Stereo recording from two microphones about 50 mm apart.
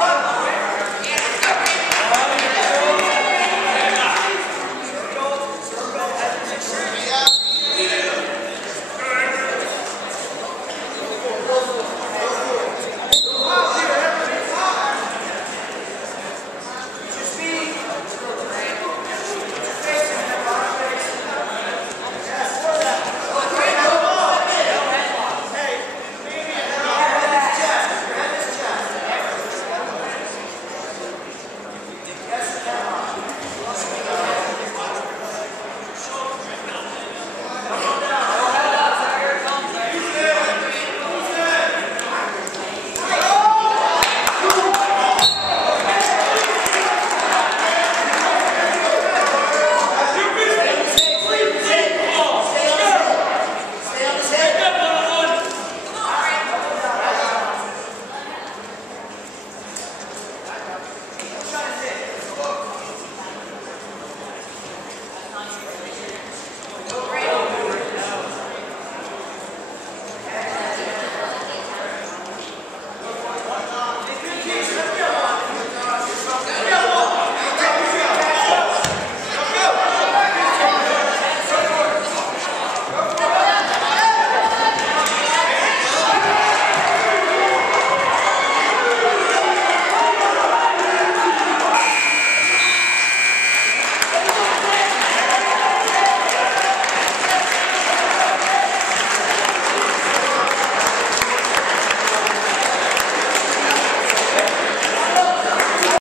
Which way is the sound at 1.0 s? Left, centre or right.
Centre.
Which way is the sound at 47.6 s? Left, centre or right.
Centre.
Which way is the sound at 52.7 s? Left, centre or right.
Centre.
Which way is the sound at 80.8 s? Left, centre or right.
Centre.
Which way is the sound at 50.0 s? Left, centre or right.
Centre.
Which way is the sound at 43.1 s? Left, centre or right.
Right.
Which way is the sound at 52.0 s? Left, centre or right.
Centre.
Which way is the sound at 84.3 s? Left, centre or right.
Centre.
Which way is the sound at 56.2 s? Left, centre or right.
Centre.